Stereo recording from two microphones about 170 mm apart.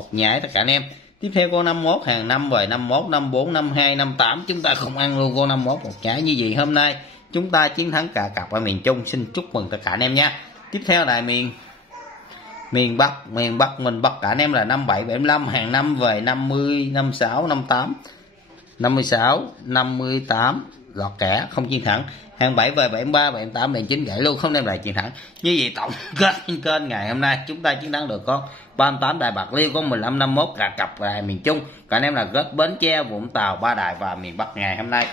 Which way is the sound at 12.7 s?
25° left (ahead or behind).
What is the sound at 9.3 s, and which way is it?
Speech, 30° left (ahead or behind).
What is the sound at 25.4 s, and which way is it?
A man's voice, centre (ahead or behind).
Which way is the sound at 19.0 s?
25° left (ahead or behind).